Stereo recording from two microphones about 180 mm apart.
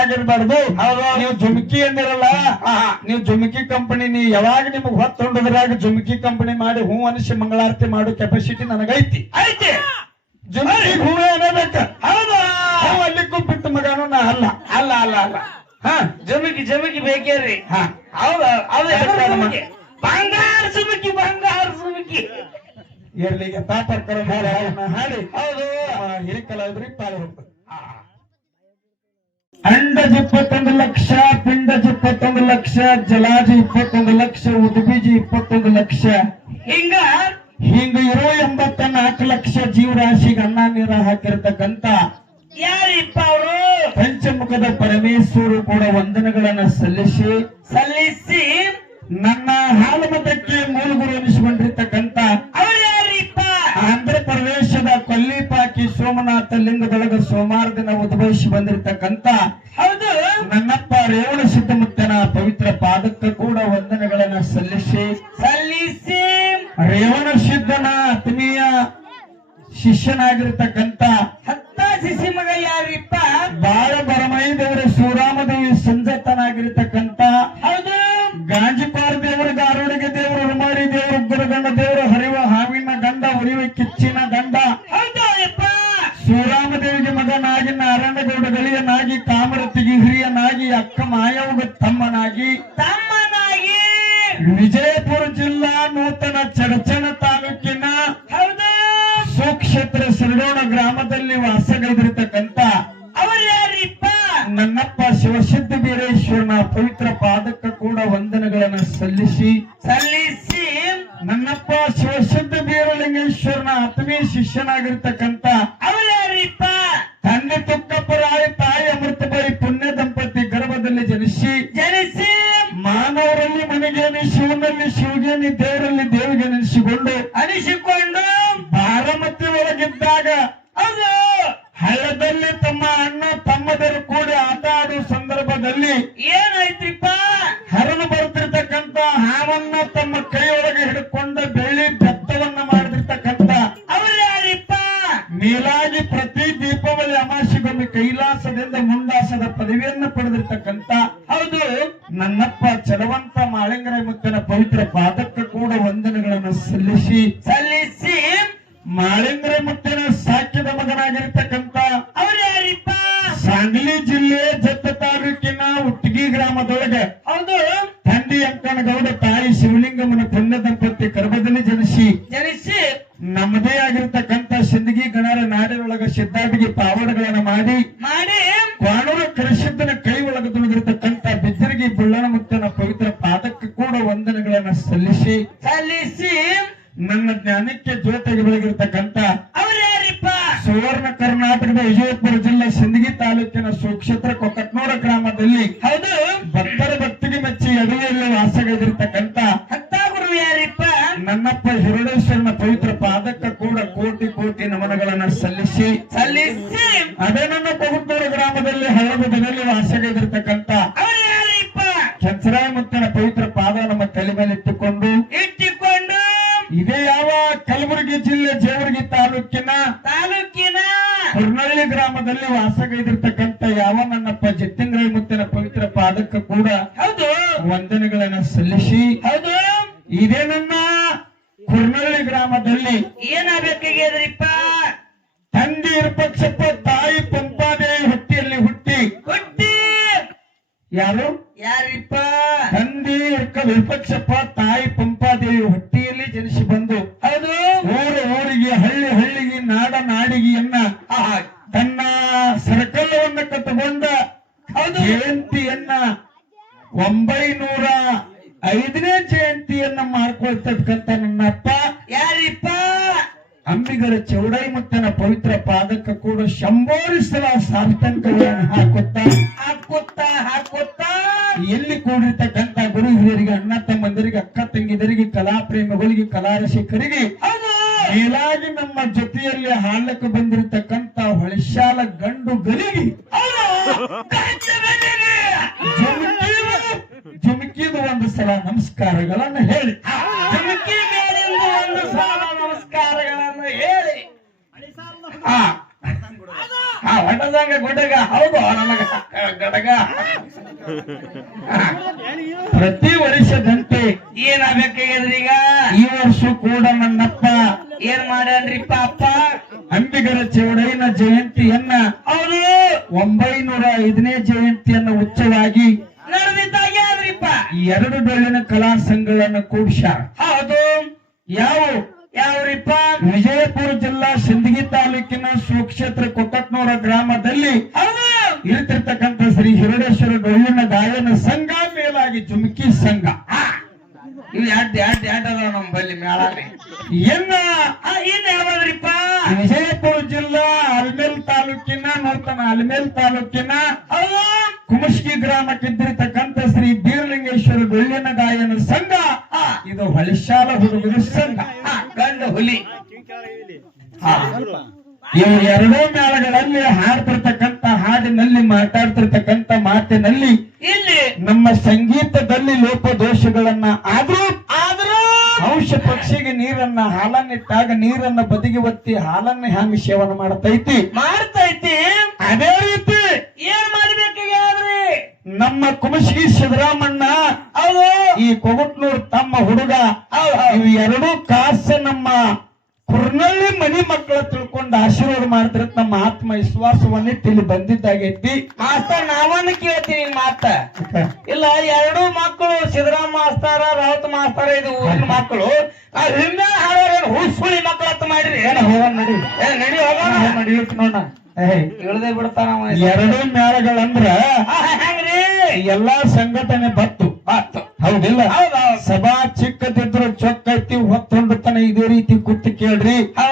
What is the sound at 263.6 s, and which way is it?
A man's voice, 50° left (ahead or behind).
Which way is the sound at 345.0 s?
55° left (ahead or behind).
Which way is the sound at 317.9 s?
55° left (ahead or behind).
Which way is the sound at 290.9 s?
55° left (ahead or behind).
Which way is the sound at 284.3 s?
50° left (ahead or behind).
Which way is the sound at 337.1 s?
55° left (ahead or behind).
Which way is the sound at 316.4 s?
55° left (ahead or behind).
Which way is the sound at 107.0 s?
55° left (ahead or behind).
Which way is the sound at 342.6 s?
55° left (ahead or behind).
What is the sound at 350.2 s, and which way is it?
A man's voice, 50° left (ahead or behind).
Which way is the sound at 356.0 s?
50° left (ahead or behind).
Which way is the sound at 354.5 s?
55° right (ahead or behind).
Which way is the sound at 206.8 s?
50° left (ahead or behind).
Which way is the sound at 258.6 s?
55° left (ahead or behind).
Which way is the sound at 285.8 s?
70° right (ahead or behind).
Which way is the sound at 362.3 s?
Centre (ahead or behind).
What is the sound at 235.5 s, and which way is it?
A man's voice, 55° left (ahead or behind).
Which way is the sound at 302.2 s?
55° right (ahead or behind).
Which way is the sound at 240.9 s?
50° left (ahead or behind).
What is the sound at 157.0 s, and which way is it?
Music, 50° left (ahead or behind).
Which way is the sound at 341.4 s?
50° left (ahead or behind).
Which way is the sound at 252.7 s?
50° left (ahead or behind).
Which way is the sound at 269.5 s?
50° left (ahead or behind).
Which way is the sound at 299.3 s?
55° left (ahead or behind).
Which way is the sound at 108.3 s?
55° left (ahead or behind).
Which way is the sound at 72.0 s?
50° left (ahead or behind).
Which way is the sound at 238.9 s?
50° left (ahead or behind).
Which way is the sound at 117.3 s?
55° left (ahead or behind).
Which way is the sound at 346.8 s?
55° left (ahead or behind).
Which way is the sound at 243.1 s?
55° left (ahead or behind).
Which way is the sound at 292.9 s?
50° left (ahead or behind).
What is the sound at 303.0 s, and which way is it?
A man's voice, 50° left (ahead or behind).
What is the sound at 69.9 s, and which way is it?
Speech, 50° left (ahead or behind).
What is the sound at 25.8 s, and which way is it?
Music, 50° left (ahead or behind).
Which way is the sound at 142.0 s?
55° left (ahead or behind).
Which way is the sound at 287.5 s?
50° left (ahead or behind).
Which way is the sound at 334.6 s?
55° left (ahead or behind).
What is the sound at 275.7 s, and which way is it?
A man's voice, 55° left (ahead or behind).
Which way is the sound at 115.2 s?
50° left (ahead or behind).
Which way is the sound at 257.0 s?
55° left (ahead or behind).